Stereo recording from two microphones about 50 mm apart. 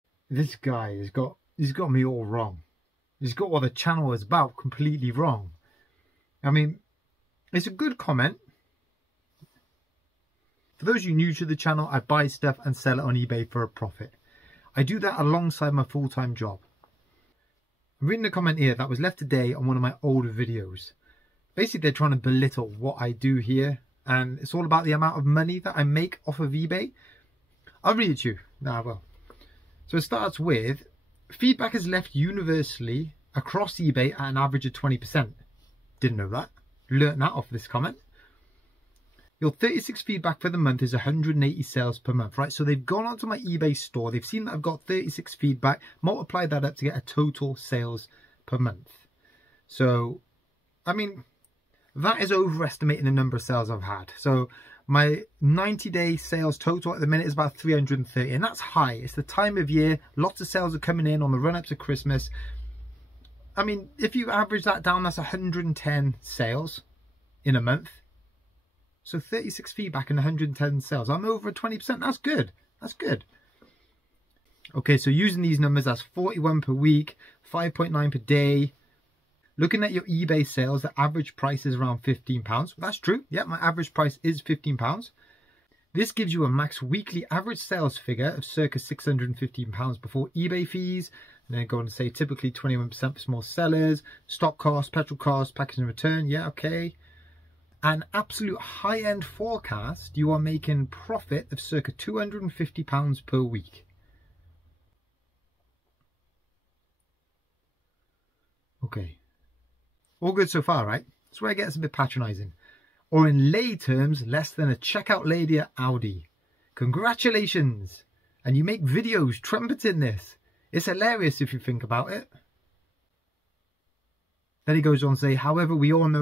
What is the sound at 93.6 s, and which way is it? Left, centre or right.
Speech, left.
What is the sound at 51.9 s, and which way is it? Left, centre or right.
Speech, left.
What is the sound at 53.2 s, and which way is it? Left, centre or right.
Speech, left.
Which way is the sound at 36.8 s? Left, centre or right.
Left.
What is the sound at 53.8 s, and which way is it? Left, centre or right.
Speech, left.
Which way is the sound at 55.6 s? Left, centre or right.
Left.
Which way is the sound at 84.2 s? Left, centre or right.
Left.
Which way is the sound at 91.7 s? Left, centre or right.
Left.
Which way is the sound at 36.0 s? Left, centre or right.
Left.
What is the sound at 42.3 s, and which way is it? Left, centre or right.
Speech, left.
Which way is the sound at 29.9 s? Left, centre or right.
Left.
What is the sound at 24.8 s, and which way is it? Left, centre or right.
Speech, left.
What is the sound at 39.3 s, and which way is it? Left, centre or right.
Speech, left.